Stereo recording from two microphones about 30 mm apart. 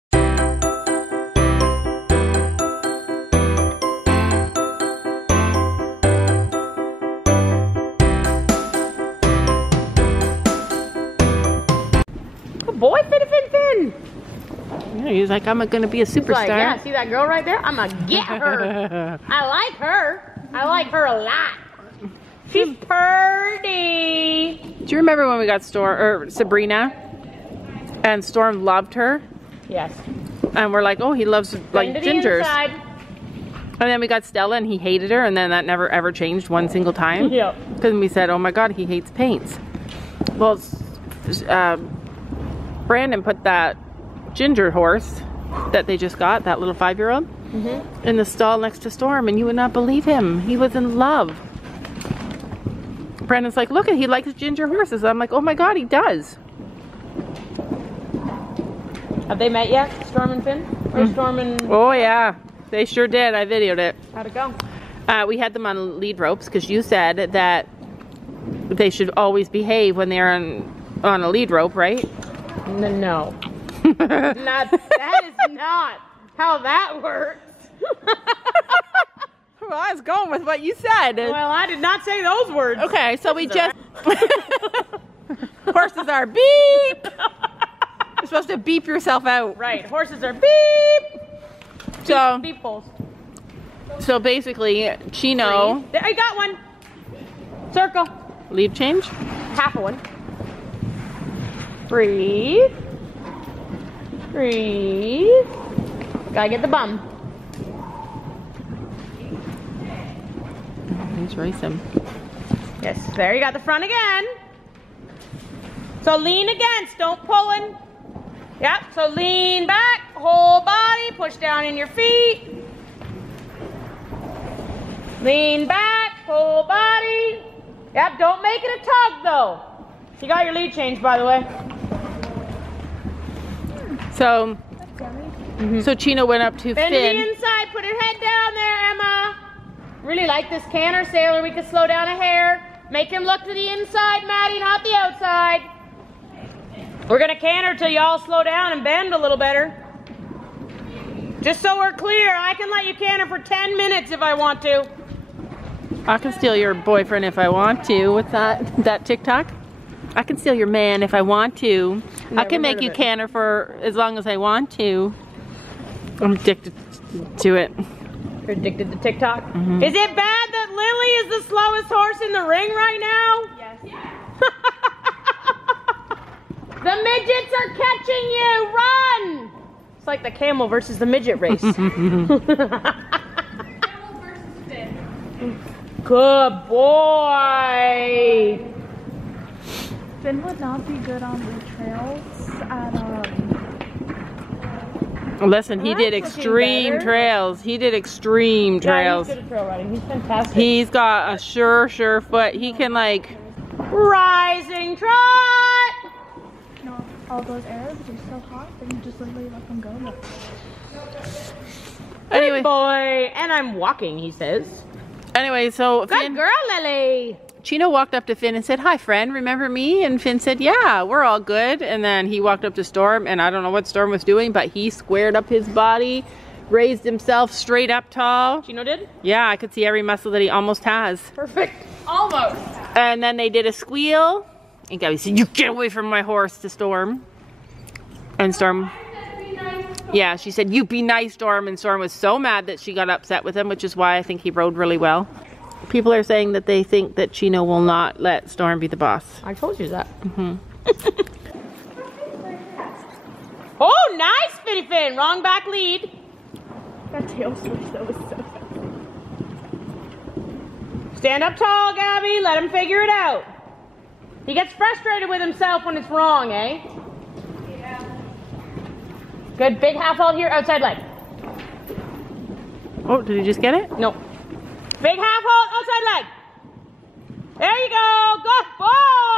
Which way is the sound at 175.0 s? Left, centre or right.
Left.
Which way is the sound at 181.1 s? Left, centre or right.
Left.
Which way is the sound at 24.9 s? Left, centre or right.
Centre.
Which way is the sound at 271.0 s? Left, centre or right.
Centre.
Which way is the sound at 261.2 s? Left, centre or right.
Left.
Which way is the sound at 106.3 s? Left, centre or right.
Left.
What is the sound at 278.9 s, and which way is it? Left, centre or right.
Baby cry, left.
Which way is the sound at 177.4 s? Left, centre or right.
Centre.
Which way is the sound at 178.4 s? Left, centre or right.
Centre.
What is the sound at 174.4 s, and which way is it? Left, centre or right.
Snicker, left.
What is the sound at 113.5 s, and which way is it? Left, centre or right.
A woman's voice, left.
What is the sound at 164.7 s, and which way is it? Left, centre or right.
Speech, centre.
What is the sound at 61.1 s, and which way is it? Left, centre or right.
Speech, left.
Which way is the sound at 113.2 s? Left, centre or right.
Left.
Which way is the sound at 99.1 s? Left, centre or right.
Left.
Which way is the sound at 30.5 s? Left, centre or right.
Centre.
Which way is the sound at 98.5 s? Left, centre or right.
Centre.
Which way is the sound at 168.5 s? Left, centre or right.
Left.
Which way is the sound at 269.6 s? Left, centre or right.
Centre.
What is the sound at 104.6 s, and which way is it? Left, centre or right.
Speech, left.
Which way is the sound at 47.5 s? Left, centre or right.
Centre.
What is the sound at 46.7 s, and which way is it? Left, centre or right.
Speech, left.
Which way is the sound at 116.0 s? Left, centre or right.
Left.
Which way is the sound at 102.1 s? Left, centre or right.
Left.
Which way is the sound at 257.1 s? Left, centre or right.
Left.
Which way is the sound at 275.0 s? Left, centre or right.
Left.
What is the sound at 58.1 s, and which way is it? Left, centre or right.
Clip-clop, centre.